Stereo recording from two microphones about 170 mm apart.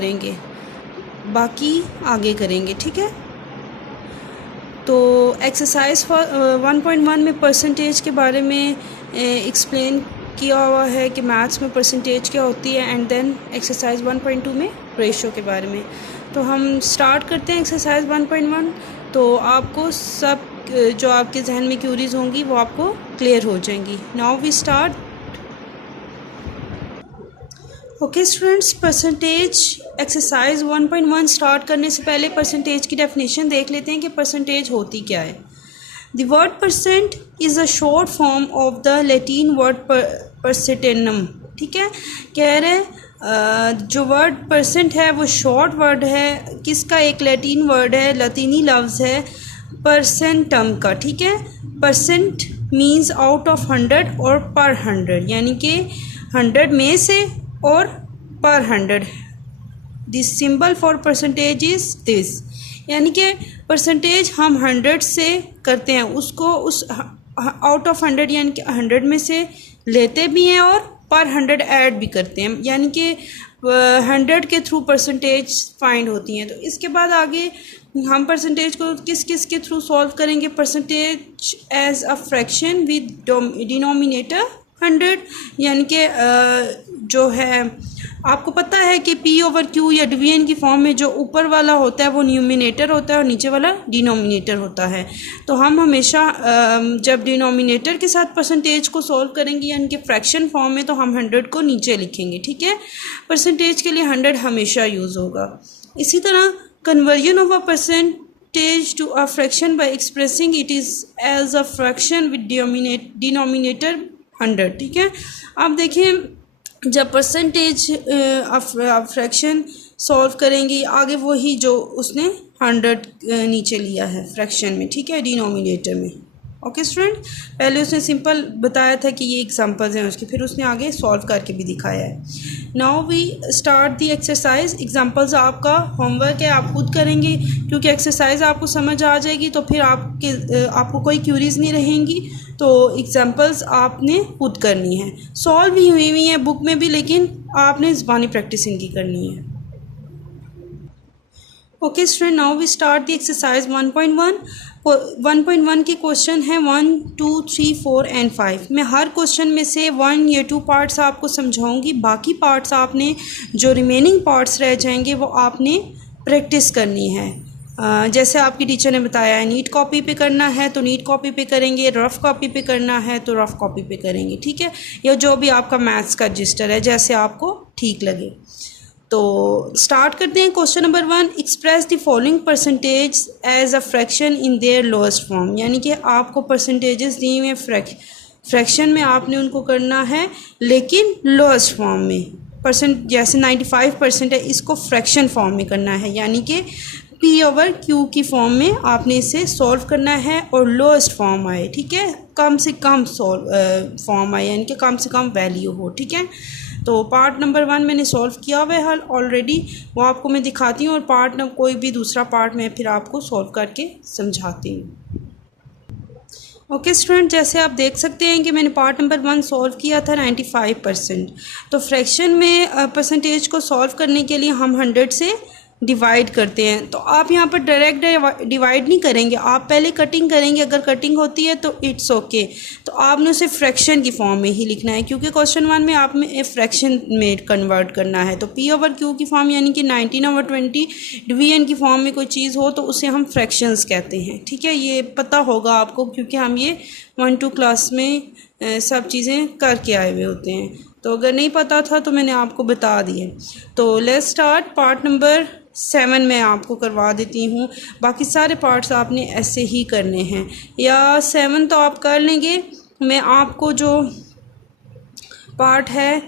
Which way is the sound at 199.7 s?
65° left (ahead or behind).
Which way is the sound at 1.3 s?
70° left (ahead or behind).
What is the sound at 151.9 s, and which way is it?
A woman's voice, 65° left (ahead or behind).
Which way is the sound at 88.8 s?
70° left (ahead or behind).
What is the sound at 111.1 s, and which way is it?
Speech, 65° left (ahead or behind).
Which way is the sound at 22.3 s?
65° left (ahead or behind).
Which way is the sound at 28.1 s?
70° left (ahead or behind).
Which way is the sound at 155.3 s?
65° left (ahead or behind).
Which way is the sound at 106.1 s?
70° left (ahead or behind).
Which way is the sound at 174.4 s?
65° left (ahead or behind).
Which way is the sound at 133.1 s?
65° left (ahead or behind).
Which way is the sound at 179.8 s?
65° left (ahead or behind).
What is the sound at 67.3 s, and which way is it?
A woman's voice, 65° left (ahead or behind).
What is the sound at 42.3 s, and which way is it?
A woman's voice, 65° left (ahead or behind).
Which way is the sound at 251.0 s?
65° left (ahead or behind).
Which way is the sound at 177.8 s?
70° left (ahead or behind).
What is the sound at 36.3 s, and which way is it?
A woman's voice, 65° left (ahead or behind).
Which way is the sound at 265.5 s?
60° left (ahead or behind).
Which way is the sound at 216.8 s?
70° left (ahead or behind).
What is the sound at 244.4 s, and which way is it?
Speech, 65° left (ahead or behind).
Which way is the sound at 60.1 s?
65° left (ahead or behind).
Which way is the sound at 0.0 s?
70° left (ahead or behind).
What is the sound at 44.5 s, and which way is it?
A man's voice, 65° left (ahead or behind).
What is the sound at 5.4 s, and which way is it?
Speech, 65° left (ahead or behind).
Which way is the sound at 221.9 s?
65° left (ahead or behind).